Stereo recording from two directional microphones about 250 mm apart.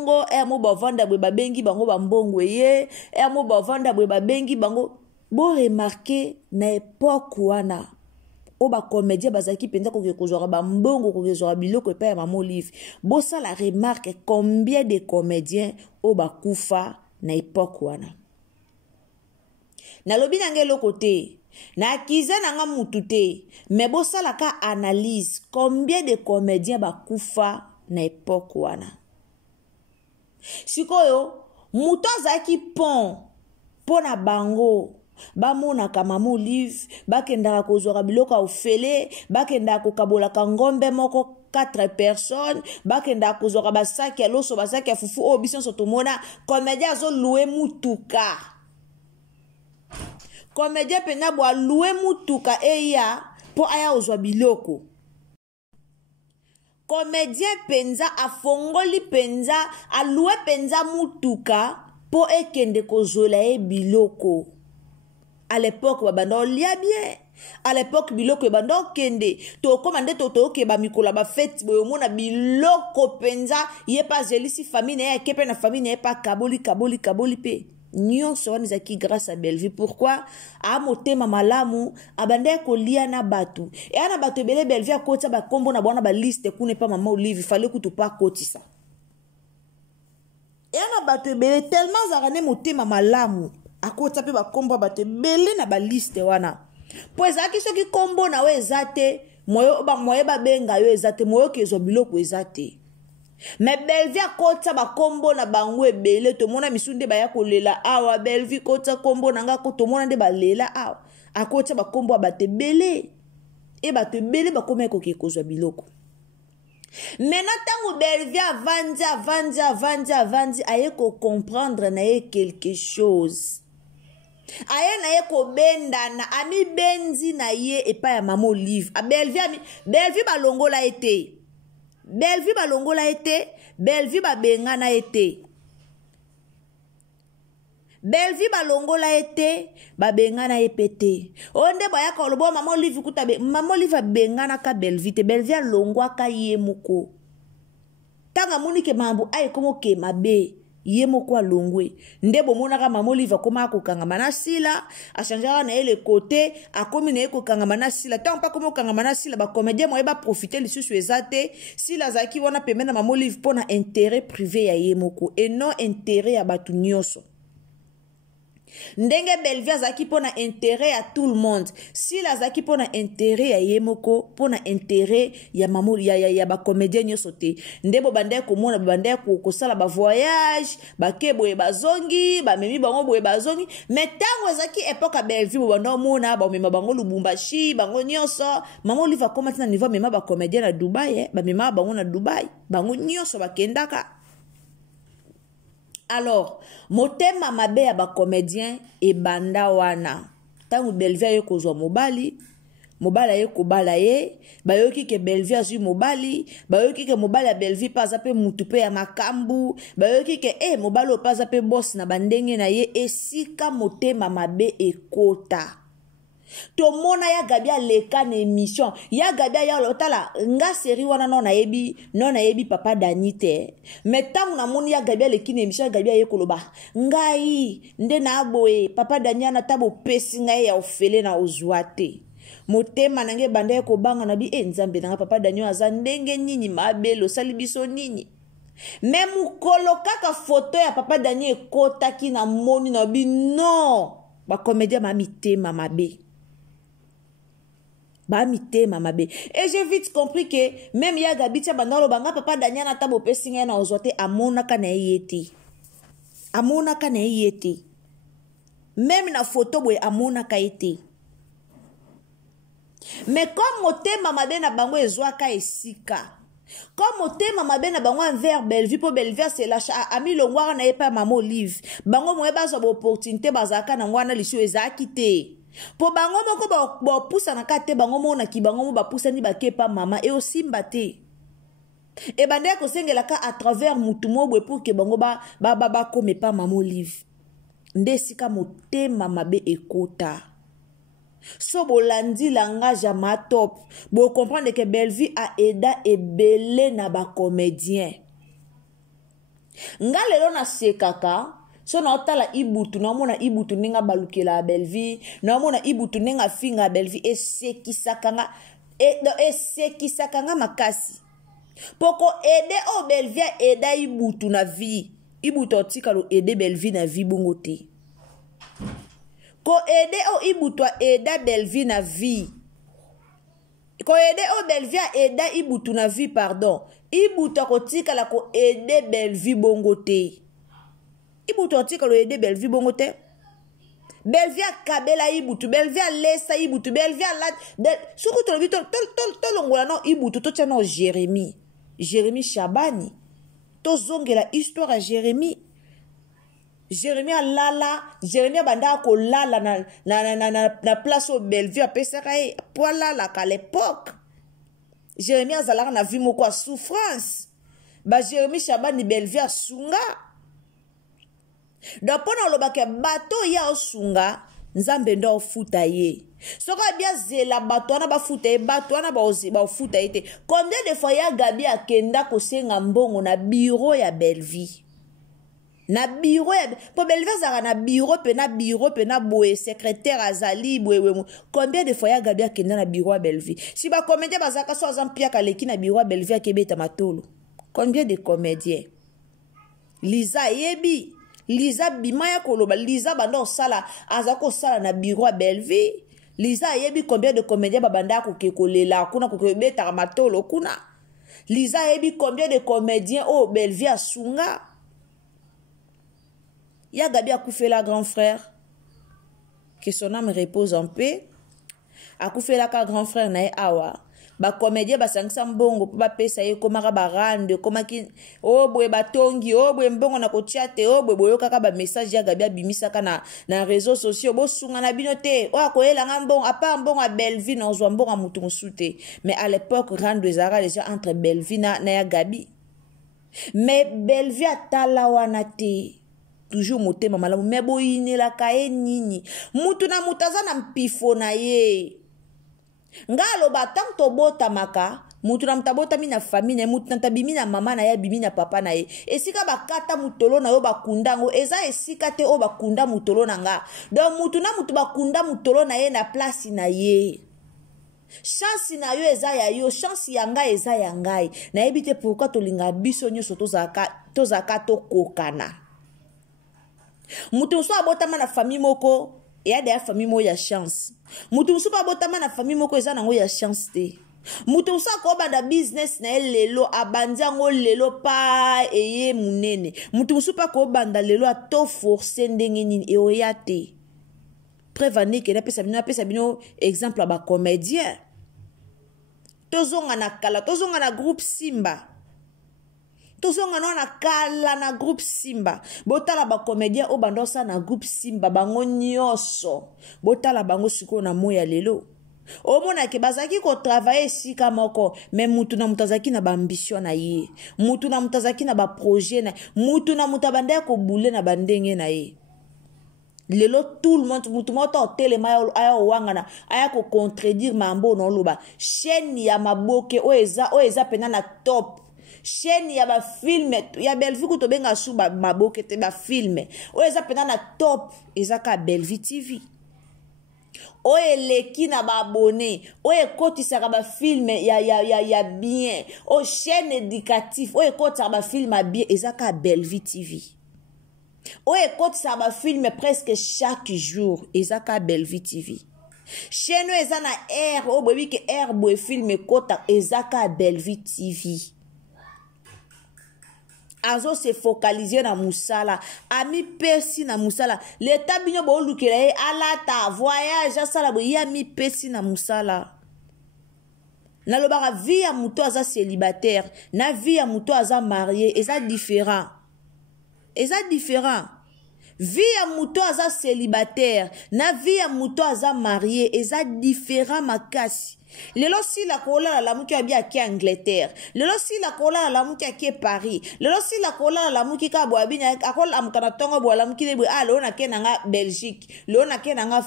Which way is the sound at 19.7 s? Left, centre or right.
Left.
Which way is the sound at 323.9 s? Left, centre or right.
Left.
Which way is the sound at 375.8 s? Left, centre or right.
Left.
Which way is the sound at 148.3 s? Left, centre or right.
Left.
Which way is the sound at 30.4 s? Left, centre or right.
Left.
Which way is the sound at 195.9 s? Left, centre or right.
Left.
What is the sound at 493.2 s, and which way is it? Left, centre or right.
A woman's voice, left.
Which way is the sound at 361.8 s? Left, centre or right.
Left.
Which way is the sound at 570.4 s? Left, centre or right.
Left.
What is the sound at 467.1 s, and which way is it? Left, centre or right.
A woman's voice, left.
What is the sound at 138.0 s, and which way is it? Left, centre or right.
A woman's voice, left.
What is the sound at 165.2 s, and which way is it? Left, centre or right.
A woman's voice, left.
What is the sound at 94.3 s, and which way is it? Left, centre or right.
Speech, left.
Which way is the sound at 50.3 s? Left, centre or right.
Left.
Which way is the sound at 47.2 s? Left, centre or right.
Left.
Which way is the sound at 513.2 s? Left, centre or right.
Left.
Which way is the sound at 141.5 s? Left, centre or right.
Left.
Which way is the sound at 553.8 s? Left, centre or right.
Left.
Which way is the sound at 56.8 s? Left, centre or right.
Left.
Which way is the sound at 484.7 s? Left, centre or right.
Left.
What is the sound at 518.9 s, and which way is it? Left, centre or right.
A woman's voice, left.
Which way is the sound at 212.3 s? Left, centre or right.
Left.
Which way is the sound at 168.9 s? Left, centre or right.
Left.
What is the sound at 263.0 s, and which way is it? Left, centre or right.
A woman's voice, left.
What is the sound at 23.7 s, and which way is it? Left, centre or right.
A woman's voice, left.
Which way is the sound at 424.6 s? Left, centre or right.
Left.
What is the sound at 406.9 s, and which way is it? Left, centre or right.
A woman's voice, left.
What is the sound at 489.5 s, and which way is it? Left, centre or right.
A woman's voice, left.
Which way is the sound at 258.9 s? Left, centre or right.
Left.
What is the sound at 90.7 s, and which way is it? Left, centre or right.
A woman's voice, left.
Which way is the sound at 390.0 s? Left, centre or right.
Left.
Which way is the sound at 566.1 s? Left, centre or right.
Left.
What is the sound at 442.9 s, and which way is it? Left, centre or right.
Speech, left.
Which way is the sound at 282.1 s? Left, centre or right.
Left.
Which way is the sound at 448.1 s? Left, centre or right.
Left.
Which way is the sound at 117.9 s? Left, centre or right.
Left.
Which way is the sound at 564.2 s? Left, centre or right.
Left.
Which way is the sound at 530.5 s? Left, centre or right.
Left.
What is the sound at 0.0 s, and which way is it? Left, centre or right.
Speech, left.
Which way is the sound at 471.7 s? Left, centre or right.
Left.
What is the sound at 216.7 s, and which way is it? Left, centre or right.
A woman's voice, left.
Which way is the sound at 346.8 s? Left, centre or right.
Left.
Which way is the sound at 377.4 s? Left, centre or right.
Left.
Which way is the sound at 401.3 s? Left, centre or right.
Left.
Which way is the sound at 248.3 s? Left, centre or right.
Left.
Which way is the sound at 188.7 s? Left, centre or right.
Left.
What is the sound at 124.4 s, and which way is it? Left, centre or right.
A woman's voice, left.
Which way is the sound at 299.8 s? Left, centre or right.
Left.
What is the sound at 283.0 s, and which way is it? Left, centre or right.
A woman's voice, left.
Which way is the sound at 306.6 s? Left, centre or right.
Left.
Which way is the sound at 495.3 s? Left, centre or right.
Left.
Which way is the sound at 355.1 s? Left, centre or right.
Left.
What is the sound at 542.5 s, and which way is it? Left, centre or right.
Speech, left.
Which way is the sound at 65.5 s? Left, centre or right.
Left.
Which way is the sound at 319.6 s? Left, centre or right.
Left.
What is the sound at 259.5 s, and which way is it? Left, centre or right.
A woman's voice, left.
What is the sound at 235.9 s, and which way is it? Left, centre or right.
Speech, left.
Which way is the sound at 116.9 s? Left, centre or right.
Left.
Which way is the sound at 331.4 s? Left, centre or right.
Left.